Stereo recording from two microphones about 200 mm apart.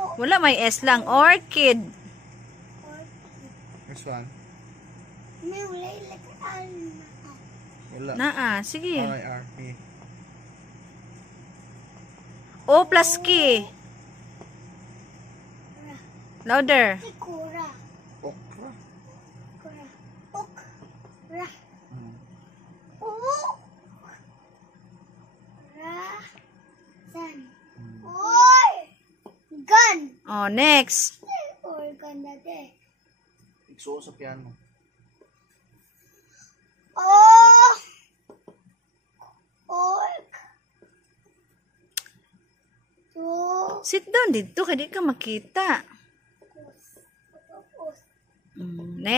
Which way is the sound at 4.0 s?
55° right (ahead or behind).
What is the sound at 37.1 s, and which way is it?
Baby cry, 15° right (ahead or behind).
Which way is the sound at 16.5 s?
5° right (ahead or behind).